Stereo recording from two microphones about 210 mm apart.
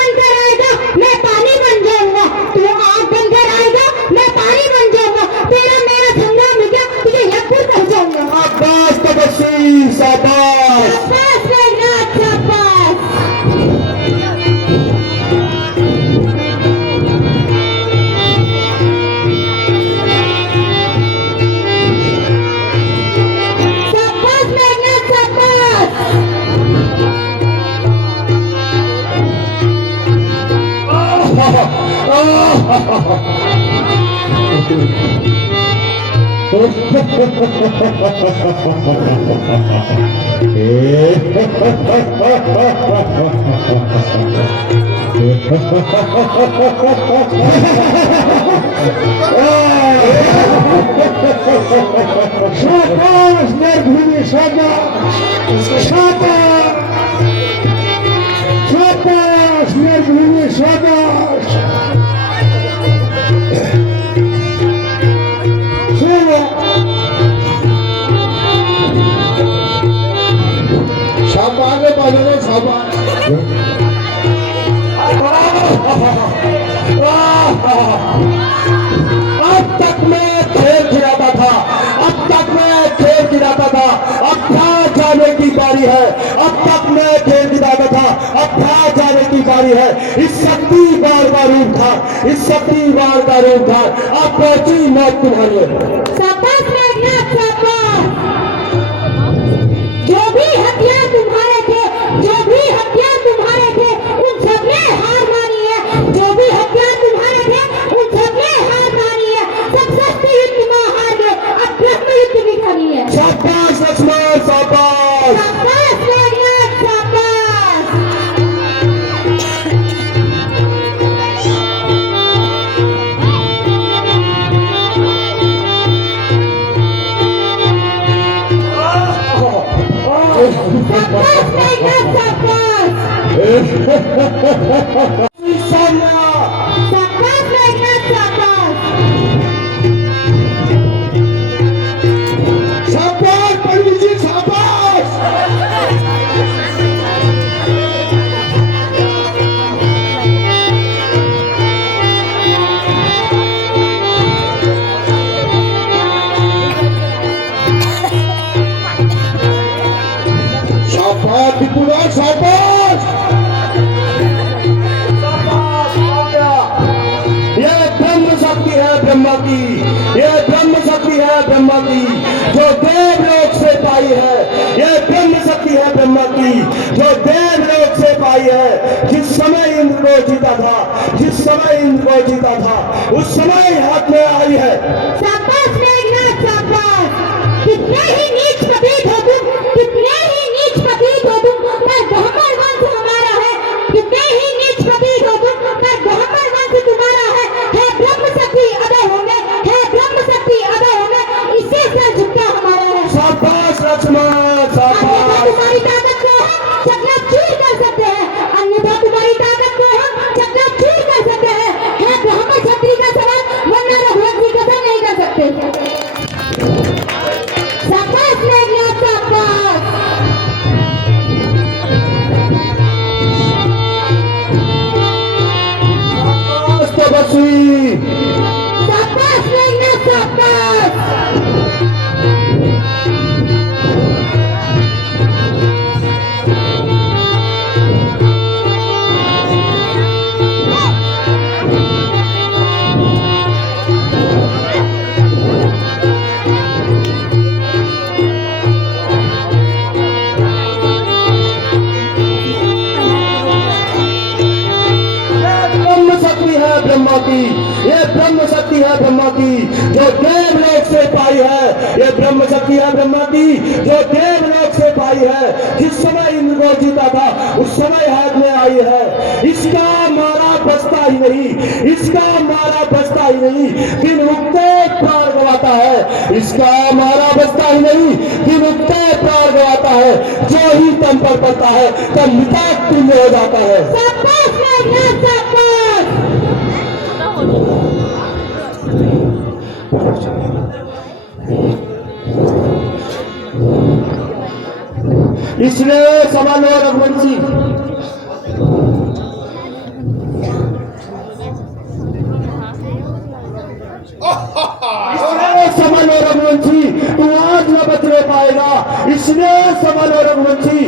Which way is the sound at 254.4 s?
30° right (ahead or behind).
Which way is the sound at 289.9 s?
50° left (ahead or behind).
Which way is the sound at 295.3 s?
20° right (ahead or behind).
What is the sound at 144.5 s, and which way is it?
Music, 30° right (ahead or behind).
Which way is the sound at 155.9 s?
25° right (ahead or behind).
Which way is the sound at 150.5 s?
35° right (ahead or behind).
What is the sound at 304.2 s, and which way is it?
Snicker, 30° right (ahead or behind).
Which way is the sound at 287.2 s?
30° right (ahead or behind).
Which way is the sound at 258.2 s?
25° right (ahead or behind).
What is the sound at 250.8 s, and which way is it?
Music, 25° right (ahead or behind).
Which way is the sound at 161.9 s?
30° right (ahead or behind).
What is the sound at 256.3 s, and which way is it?
Music, 25° right (ahead or behind).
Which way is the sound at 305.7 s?
20° right (ahead or behind).